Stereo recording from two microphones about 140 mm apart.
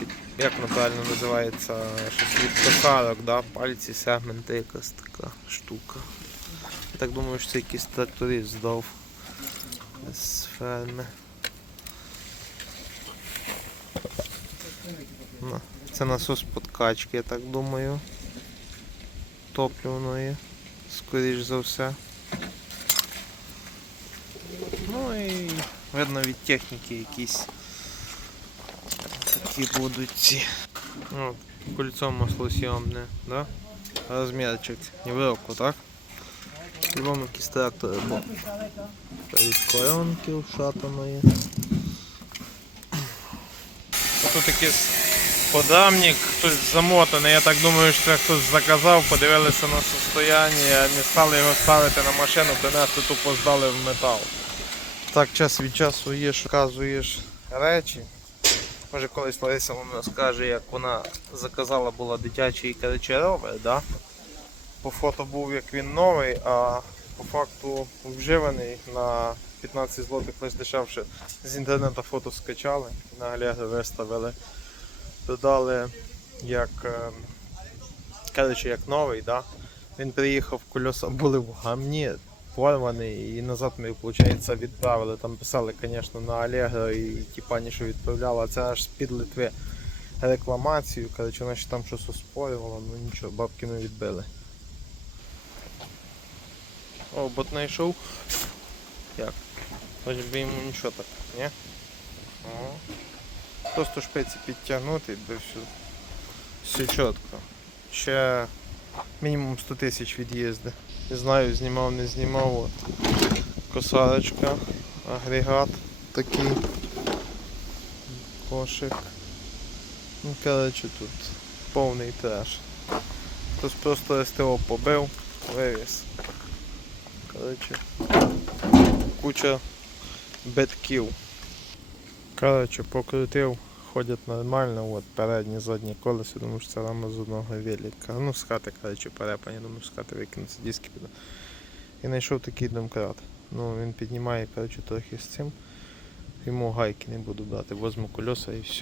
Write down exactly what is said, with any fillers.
як воно правильно називається, щось від косарок, да? Пальці, сегменти, якась така штука. Я так думаю, що це якийсь тракторист здав з ферми. Це насос подкачки, я так думаю, топливної, скоріш за все. Ну і видно від техніки якісь такі будуть ці. О, кольцо маслосйомне, да? Розмірчик, не вилку, так? По-любому якісь трактори, бо від коронки ушатаної. Тут якийсь подрамник, хтось замотаний, я так думаю, що хтось заказав, подивилися на состояння, не стали його ставити на машину, принесли, тупо здали в метал. Так час від часу їш, вказуєш речі. Може колись Лариса вам розкаже, як вона заказала була дитячий ровер, да? По фото був як він новий, а по факту вживаний на п'ятнадцять злотих лише дешевше. З інтернету фото скачали, на Алегро виставили, додали як, коротше, як новий, да? Він приїхав, кольоса були в гамні, порваний, і назад ми, виходить, відправили. Там писали, звісно, на Алегро і ті пані, що відправляли, а це аж з-під Литви рекламацію, коротше, вона ще там щось оспорювала, ну нічого, бабки ми відбили. О, бот знайшов. Як? Хоч би йому нічого так, ні? О. Просто шпиці підтягнути, і все. Все чітко. Ще мінімум сто тисяч від'їзди. Не знаю, знімав, не знімав. От. Косарочка, агрегат такий. Кошик. Ну, коротше, тут повний треш. Хтось просто ес те о побив, вивіз. Коротше, куча битків. Коротше, покрутив, ходять нормально, от передні, задні колеса, думаю, що це рама з одного велика. Ну, з хати, коротше, перепані, думаю, з хати викинуться, диски піде. І знайшов такий домкрат. Ну, він піднімає, коротше, трохи з цим. Йому гайки не буду брати, возьму колеса і все.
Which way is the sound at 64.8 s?
15° left (ahead or behind).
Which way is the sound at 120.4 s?
30° left (ahead or behind).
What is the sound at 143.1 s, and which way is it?
Speech, 5° right (ahead or behind).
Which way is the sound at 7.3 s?
30° left (ahead or behind).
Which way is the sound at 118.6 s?
40° left (ahead or behind).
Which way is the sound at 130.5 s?
15° left (ahead or behind).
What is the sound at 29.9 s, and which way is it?
Speech, 15° left (ahead or behind).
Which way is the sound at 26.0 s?
15° left (ahead or behind).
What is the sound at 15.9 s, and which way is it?
Speech, 25° left (ahead or behind).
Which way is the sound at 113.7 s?
10° left (ahead or behind).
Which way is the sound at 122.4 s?
25° left (ahead or behind).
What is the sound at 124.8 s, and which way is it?
Speech, 15° left (ahead or behind).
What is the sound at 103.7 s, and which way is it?
Speech, 5° right (ahead or behind).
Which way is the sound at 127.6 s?
15° left (ahead or behind).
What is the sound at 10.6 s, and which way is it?
Speech, 5° left (ahead or behind).